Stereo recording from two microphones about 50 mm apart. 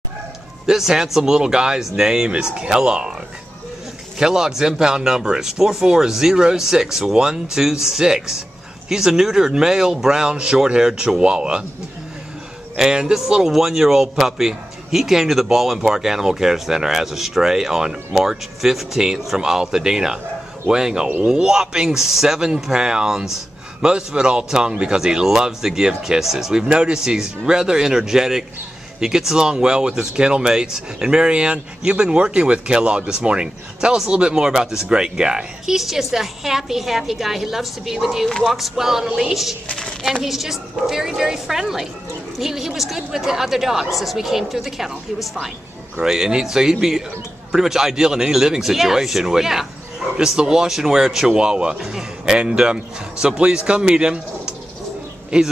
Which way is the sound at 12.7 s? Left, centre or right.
Centre.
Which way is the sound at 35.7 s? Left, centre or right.
Centre.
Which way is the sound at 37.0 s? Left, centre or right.
Centre.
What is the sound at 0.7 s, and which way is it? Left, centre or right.
Speech, centre.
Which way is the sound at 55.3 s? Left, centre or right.
Centre.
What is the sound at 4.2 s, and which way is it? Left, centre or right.
Speech, centre.